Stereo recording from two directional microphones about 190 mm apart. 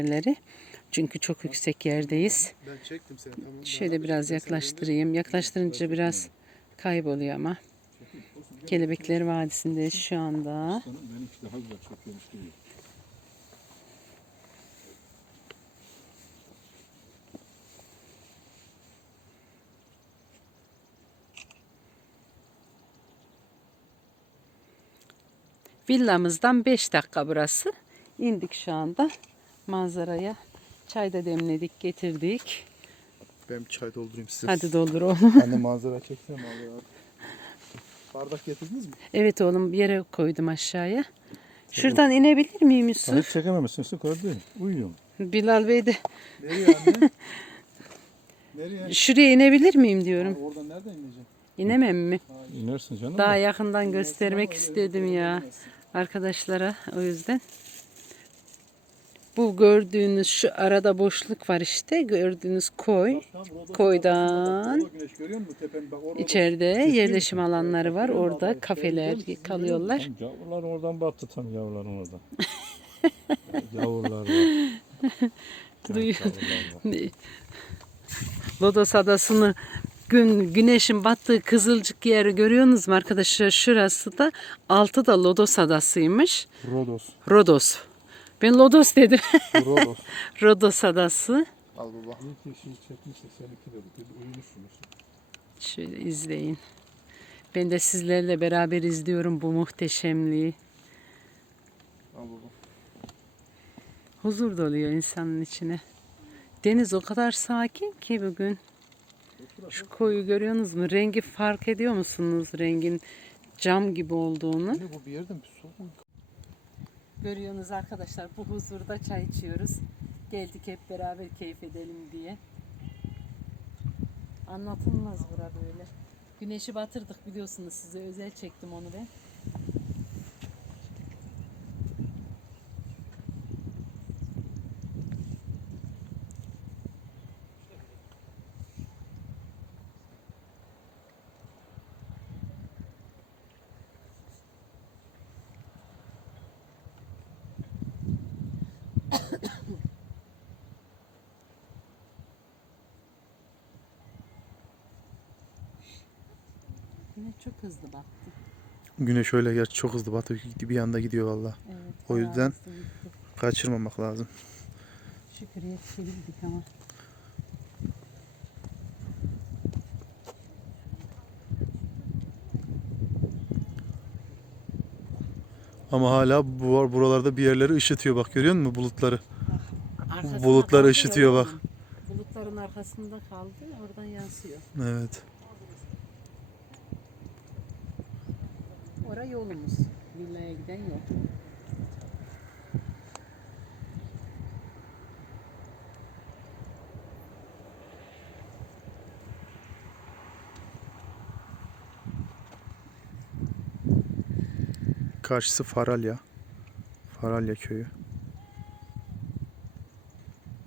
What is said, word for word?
Çünkü çok yüksek yerdeyiz. Ben çektim seni, tamam. Şöyle biraz yaklaştırayım. Yaklaştırınca biraz kayboluyor ama. Kelebekler Vadisi'nde şu anda. Villamızdan beş dakika burası. İndik şu anda manzaraya. Çay da demledik, getirdik. Ben bir çay doldurayım size. Hadi doldur oğlum. Ben de manzara çeksem manzara. Bardak getirdiniz mi? Evet oğlum, bir yere koydum aşağıya. Şuradan inebilir miyim Yusuf? Hayır, çekememezsin. Yusuf kardeşim. Uyuyorum. Bilal Bey de. Nereye anne? Nereye? Şuraya inebilir miyim diyorum. Abi, oradan nereden ineceğim? İnemem mi? Hayır. İnersin canım. Daha yakından İnersin göstermek istedim ya inersin. Arkadaşlara, o yüzden. Bu gördüğünüz şu arada boşluk var işte. Gördüğünüz koy. Koydan içeride yerleşim alanları var. Orada kafeler kalıyorlar. Yavrular oradan battı tam, yavrular orada. Yavrular var. Lodos Adası'nı gün güneşin battığı kızılcık yeri görüyorsunuz mu arkadaşlar? Şurası da altı da Lodos Adası'ymış. Rodos. Rodos. Ben Lodos dedim. Rodos. Rodos Adası. Al baba. Şöyle izleyin. Ben de sizlerle beraber izliyorum bu muhteşemliği. Al baba. Huzur doluyor insanın içine. Deniz o kadar sakin ki bugün. Şu koyu görüyorsunuz mu? Rengi fark ediyor musunuz? Rengin cam gibi olduğunu. Bu bir yerden bir soğuk mu? Görüyorsunuz arkadaşlar, bu huzurda çay içiyoruz. Geldik hep beraber keyif edelim diye. Anlatılmaz bura böyle. Güneşi batırdık biliyorsunuz, size özel çektim onu ben. Güneş çok hızlı battı. Güneş öyle gerçi çok hızlı batıyor. Bir anda gidiyor valla. Evet, o yüzden kaçırmamak lazım. Şükür yetişebildik ama. Ama hala bu buralarda bir yerleri ışıtıyor, bak görüyor musun bulutları? Arkasında bulutları ışıtıyor bak. Bulutların arkasında kaldı, oradan yansıyor. Evet. Orası yolumuz. Villaya giden yol. Karşısı Faralya. Faralya köyü.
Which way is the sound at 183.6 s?
40° right (ahead or behind).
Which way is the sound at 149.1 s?
60° right (ahead or behind).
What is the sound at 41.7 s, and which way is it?
Speech, 10° left (ahead or behind).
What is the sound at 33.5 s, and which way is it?
Speech, 40° left (ahead or behind).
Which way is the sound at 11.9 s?
15° right (ahead or behind).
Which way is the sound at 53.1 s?
10° right (ahead or behind).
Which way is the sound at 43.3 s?
15° right (ahead or behind).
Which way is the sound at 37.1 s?
15° right (ahead or behind).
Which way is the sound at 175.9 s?
Centre (ahead or behind).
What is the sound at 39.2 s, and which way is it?
Speech, 15° right (ahead or behind).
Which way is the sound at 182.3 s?
25° right (ahead or behind).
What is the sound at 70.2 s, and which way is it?
Speech, 35° right (ahead or behind).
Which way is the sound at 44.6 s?
25° right (ahead or behind).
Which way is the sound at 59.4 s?
5° right (ahead or behind).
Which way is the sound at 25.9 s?
Centre (ahead or behind).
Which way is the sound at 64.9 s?
45° right (ahead or behind).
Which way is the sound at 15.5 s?
5° right (ahead or behind).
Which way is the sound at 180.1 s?
20° right (ahead or behind).